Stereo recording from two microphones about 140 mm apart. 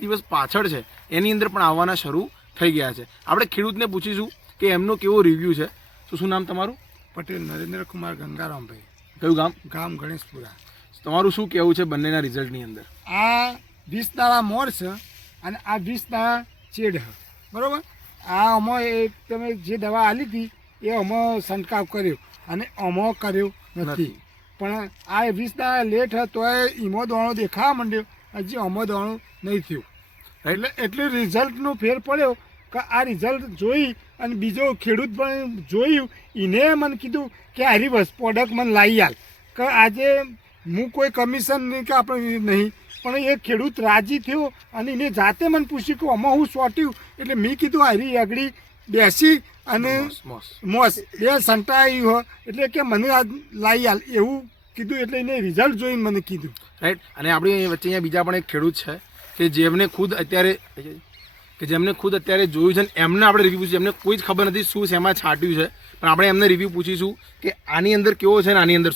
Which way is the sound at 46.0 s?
5° right (ahead or behind).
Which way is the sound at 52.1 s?
15° right (ahead or behind).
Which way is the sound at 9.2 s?
10° left (ahead or behind).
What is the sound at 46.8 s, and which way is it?
Speech, 60° right (ahead or behind).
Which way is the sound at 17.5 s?
15° right (ahead or behind).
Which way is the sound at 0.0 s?
5° left (ahead or behind).